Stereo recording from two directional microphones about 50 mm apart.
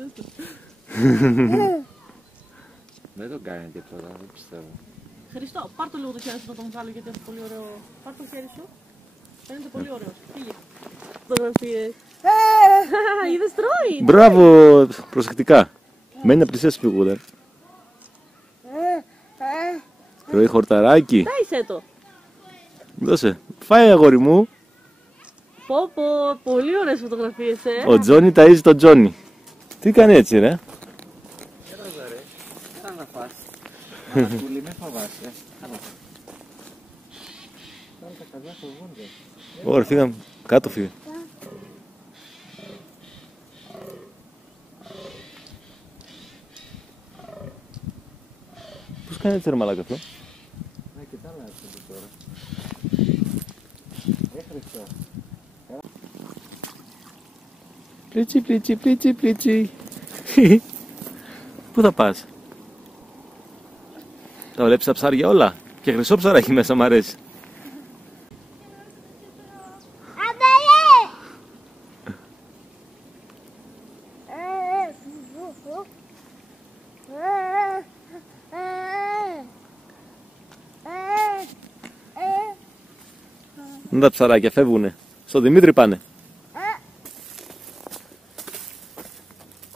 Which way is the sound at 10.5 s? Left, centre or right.
Centre.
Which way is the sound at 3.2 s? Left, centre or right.
Right.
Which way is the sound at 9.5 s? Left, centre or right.
Right.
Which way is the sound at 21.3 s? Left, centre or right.
Right.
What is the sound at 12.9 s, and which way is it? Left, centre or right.
Speech, centre.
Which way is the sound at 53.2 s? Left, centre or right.
Centre.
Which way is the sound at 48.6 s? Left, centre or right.
Centre.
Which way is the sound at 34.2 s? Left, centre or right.
Centre.